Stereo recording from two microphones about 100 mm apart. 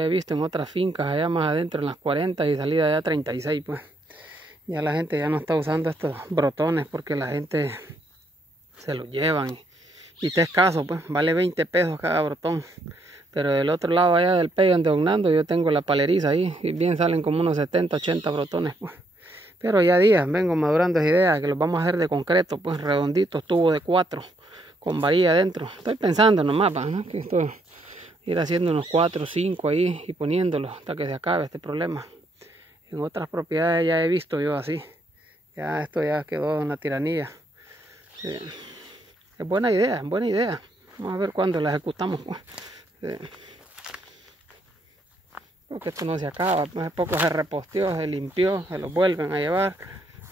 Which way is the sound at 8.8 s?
40° right (ahead or behind).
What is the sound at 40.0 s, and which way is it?
Speech, 50° right (ahead or behind).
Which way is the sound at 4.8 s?
20° right (ahead or behind).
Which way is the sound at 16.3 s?
90° right.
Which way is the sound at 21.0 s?
25° right (ahead or behind).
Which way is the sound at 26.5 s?
85° right.